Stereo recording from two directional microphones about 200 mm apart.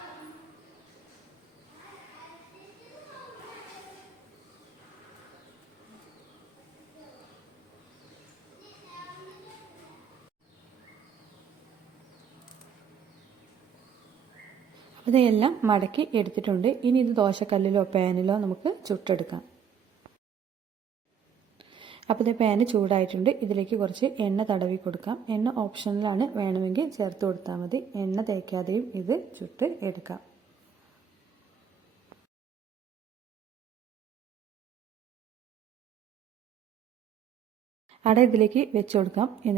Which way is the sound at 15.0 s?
30° right (ahead or behind).